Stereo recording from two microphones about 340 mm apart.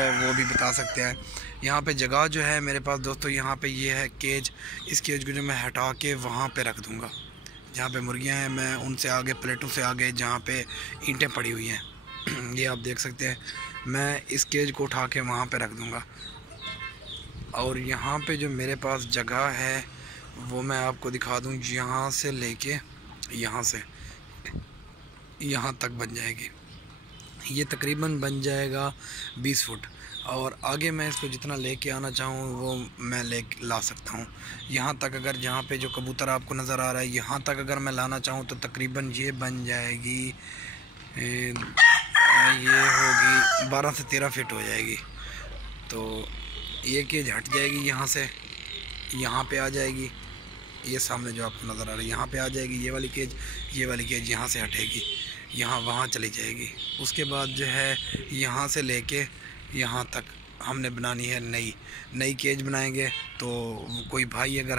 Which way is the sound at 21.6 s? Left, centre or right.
Centre.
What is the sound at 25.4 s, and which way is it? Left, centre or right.
A man's voice, centre.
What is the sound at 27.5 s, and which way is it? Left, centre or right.
A man's voice, centre.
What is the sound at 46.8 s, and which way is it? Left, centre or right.
A man's voice, centre.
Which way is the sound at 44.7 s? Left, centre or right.
Centre.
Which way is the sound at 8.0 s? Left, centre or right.
Centre.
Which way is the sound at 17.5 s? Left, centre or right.
Centre.